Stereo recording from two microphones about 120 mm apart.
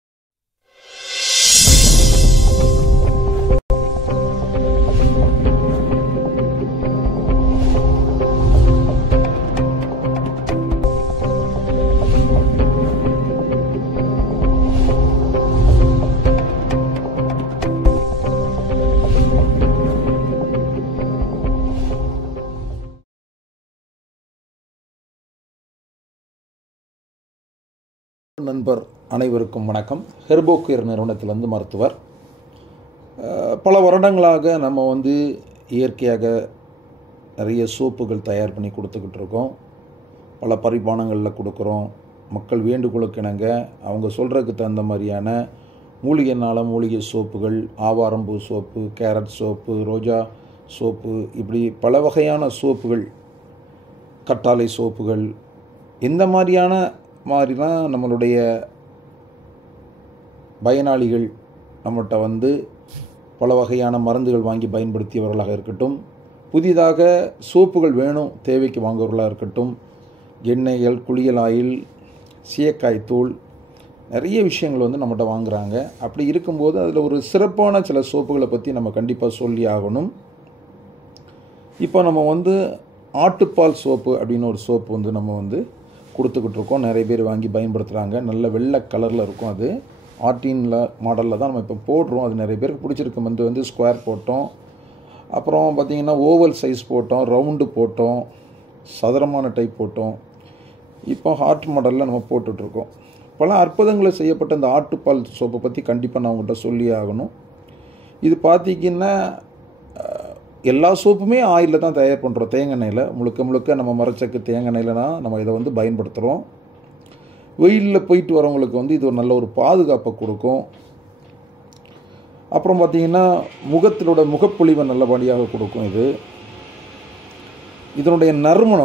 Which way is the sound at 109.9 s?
55° right (ahead or behind).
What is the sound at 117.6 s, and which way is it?
A man's voice, 55° right (ahead or behind).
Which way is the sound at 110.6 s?
55° right (ahead or behind).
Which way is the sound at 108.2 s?
55° right (ahead or behind).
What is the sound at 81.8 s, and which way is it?
Speech, 60° right (ahead or behind).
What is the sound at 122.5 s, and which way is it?
Speech, 55° right (ahead or behind).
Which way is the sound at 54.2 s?
60° right (ahead or behind).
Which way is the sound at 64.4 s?
55° right (ahead or behind).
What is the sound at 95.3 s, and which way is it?
Speech, 55° right (ahead or behind).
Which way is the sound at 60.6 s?
55° right (ahead or behind).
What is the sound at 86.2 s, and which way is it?
Speech, 60° right (ahead or behind).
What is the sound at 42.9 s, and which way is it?
Speech, 60° right (ahead or behind).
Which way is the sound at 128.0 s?
55° right (ahead or behind).